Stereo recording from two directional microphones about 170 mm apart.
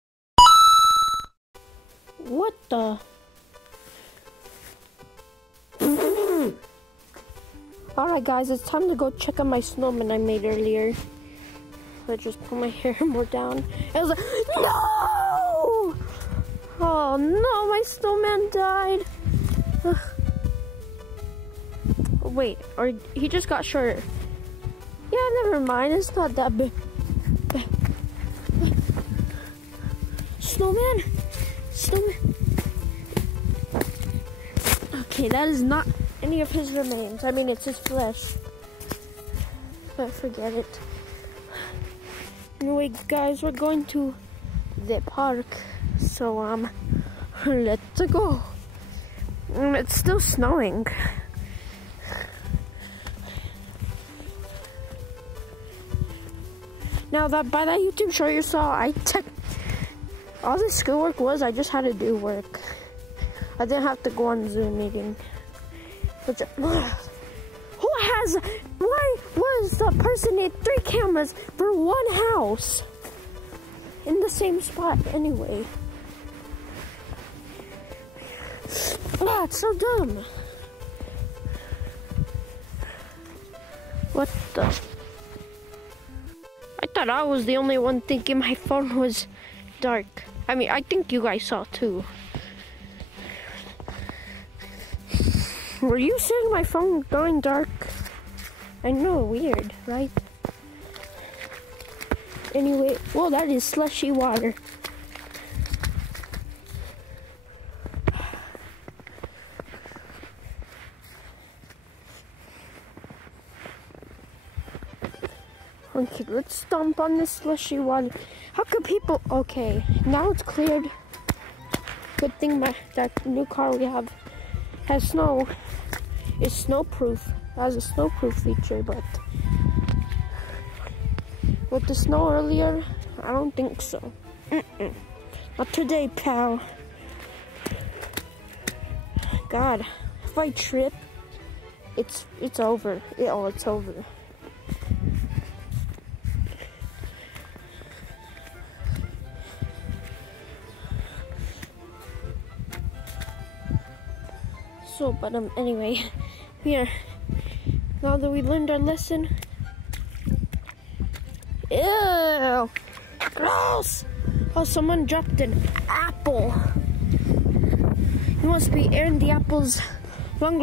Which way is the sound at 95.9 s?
35° left (ahead or behind).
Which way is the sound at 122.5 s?
45° left (ahead or behind).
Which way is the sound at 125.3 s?
15° left (ahead or behind).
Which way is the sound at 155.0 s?
25° left (ahead or behind).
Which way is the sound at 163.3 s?
35° left (ahead or behind).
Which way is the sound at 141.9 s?
25° left (ahead or behind).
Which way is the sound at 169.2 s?
25° left (ahead or behind).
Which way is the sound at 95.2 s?
20° left (ahead or behind).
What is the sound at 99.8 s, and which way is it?
Speech, 25° left (ahead or behind).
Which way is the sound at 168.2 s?
50° left (ahead or behind).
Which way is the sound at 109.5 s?
20° left (ahead or behind).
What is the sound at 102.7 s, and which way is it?
Speech, 30° left (ahead or behind).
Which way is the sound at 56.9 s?
25° left (ahead or behind).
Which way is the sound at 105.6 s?
20° left (ahead or behind).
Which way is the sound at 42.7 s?
45° left (ahead or behind).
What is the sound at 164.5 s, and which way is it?
Speech, 40° left (ahead or behind).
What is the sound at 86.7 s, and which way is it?
Speech, 5° left (ahead or behind).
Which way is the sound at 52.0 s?
20° left (ahead or behind).